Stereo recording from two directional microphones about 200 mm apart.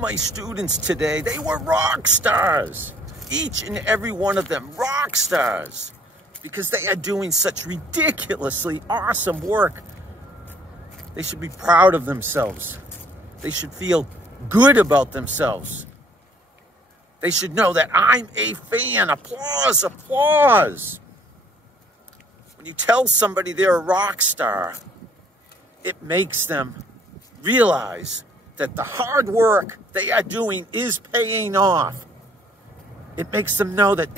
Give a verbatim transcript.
My students today, they were rock stars. Each and every one of them, rock stars. Because they are doing such ridiculously awesome work. They should be proud of themselves. They should feel good about themselves. They should know that I'm a fan. Applause, applause. When you tell somebody they're a rock star, it makes them realize that the hard work they are doing is paying off. It makes them know that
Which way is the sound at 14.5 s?
10° right (ahead or behind).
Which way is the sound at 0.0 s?
15° right (ahead or behind).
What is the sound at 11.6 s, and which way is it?
A man's voice, 10° right (ahead or behind).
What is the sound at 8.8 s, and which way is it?
Speech, 20° right (ahead or behind).